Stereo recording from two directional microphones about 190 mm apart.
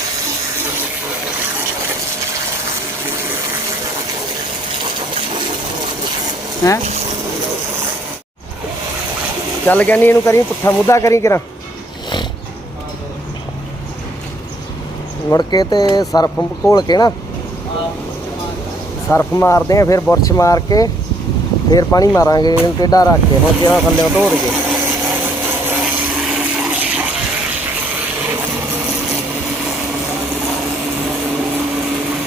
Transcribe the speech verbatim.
ਹੈ ਚੱਲ ਕਹਿੰਦੀ ਇਹਨੂੰ ਕਰੀ ਪੁੱਠਾ ਮੁੱਦਾ ਕਰੀ ਕਿਰਾ ਮੁੜ ਕੇ ਤੇ ਸਰਫ ਘੋਲ ਕੇ ਨਾ ਸਰਫ ਮਾਰਦੇ ਆ, ਫਿਰ ਬੁਰਸ਼ ਮਾਰ ਕੇ ਫਿਰ ਪਾਣੀ ਮਾਰਾਂਗੇ ਇਹਨੂੰ ਟੇਢਾ ਰੱਖ ਕੇ। ਹੁਣ ਜਿਹੜਾ ਥੱਲੇ ਧੋ ਦਈਏ।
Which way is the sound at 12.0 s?
25° left (ahead or behind).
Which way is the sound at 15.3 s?
20° left (ahead or behind).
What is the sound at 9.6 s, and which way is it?
Speech, 10° left (ahead or behind).